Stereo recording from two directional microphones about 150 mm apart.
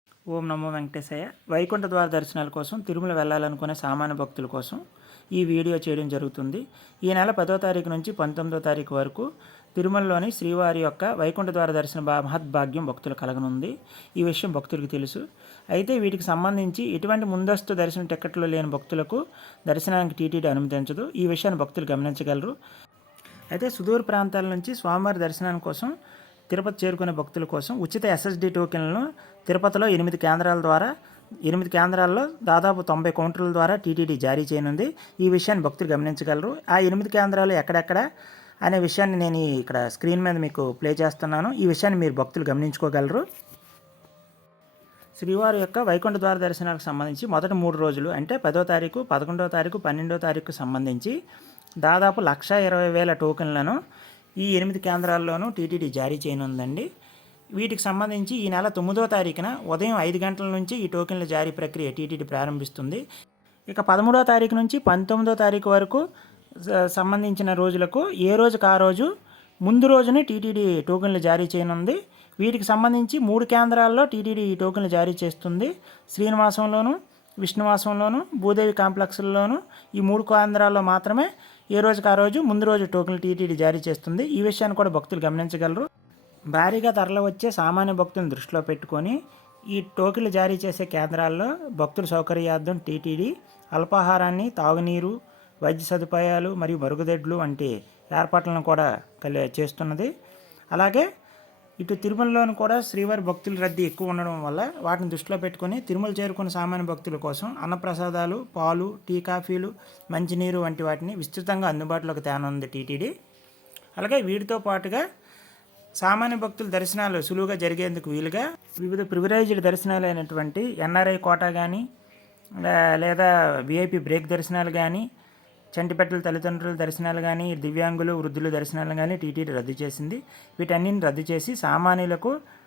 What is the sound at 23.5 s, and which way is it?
Speech, 20° left (ahead or behind).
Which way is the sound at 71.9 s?
40° left (ahead or behind).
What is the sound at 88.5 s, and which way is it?
Speech, 50° left (ahead or behind).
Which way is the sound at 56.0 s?
45° left (ahead or behind).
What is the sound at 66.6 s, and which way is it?
Speech, 35° left (ahead or behind).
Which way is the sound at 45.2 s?
25° left (ahead or behind).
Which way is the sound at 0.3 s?
10° left (ahead or behind).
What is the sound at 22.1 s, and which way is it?
Speech, 45° left (ahead or behind).